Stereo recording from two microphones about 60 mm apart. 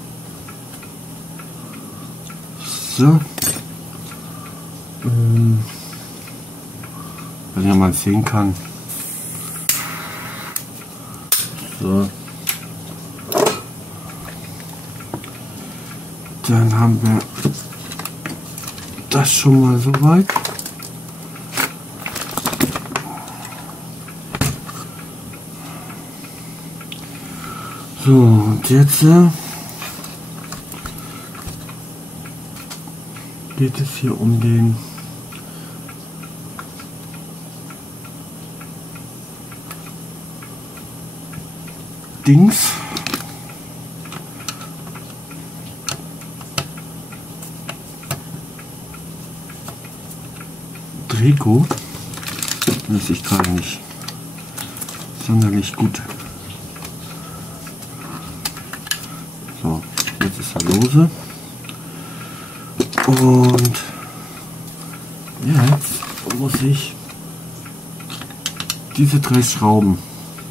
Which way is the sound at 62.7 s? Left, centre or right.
Centre.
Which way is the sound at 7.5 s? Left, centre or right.
Centre.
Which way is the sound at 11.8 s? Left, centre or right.
Centre.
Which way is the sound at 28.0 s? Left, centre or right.
Centre.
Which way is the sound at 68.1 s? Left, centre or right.
Centre.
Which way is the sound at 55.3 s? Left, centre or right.
Centre.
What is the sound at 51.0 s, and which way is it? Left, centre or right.
Speech, centre.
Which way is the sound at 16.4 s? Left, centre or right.
Centre.